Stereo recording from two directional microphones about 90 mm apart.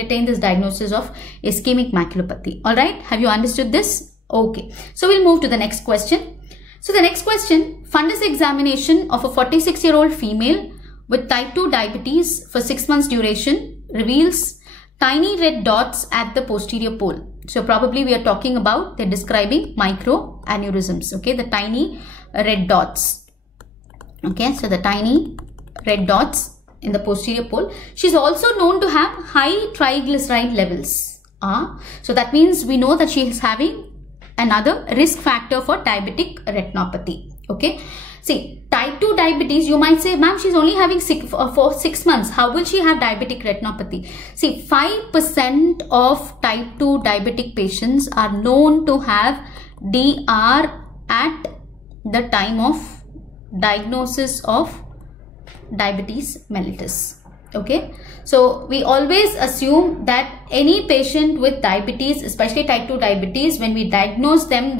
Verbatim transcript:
attain this diagnosis of ischemic maculopathy. All right, have you understood this? Okay, so we'll move to the next question. So the next question, fundus examination of a forty-six year old female with type two diabetes for six months duration reveals tiny red dots at the posterior pole. So probably we are talking about, they're describing microaneurysms, okay, the tiny red dots. Okay, so the tiny red dots in the posterior pole. She's also known to have high triglyceride levels. Uh, so that means we know that she is having another risk factor for diabetic retinopathy. Okay, see, type two diabetes, you might say, ma'am, she's only having six, uh, for six months. How will she have diabetic retinopathy? See, five percent of type two diabetic patients are known to have D R at the time of diagnosis of diabetes mellitus. Okay, so we always assume that any patient with diabetes, especially type two diabetes, when we diagnose them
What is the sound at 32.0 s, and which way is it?
A woman's voice, 20° left (ahead or behind).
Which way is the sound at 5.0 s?
20° left (ahead or behind).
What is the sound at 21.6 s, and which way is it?
A woman's voice, 20° left (ahead or behind).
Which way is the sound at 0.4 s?
20° left (ahead or behind).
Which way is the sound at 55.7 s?
20° left (ahead or behind).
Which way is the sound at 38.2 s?
20° left (ahead or behind).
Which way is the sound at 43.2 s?
20° left (ahead or behind).